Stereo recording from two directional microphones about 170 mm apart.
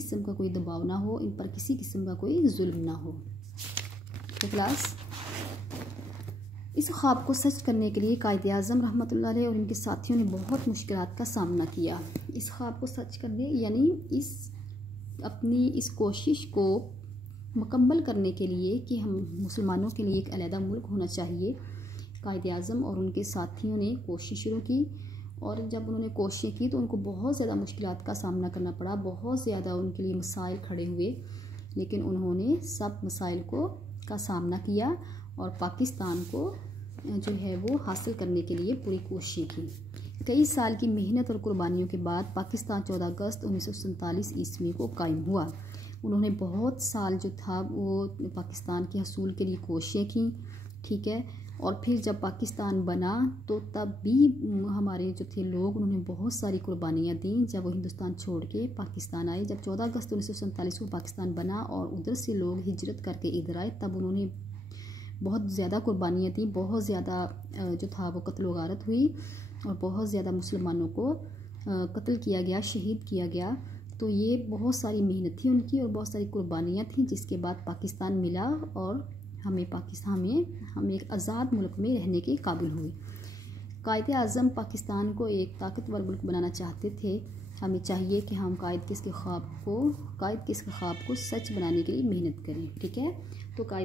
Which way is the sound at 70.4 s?
20° left (ahead or behind).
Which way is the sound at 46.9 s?
20° left (ahead or behind).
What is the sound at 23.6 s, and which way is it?
Speech, 25° left (ahead or behind).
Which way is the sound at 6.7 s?
20° left (ahead or behind).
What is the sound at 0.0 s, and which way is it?
A woman's voice, 20° left (ahead or behind).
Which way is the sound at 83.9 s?
20° left (ahead or behind).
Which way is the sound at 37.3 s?
20° left (ahead or behind).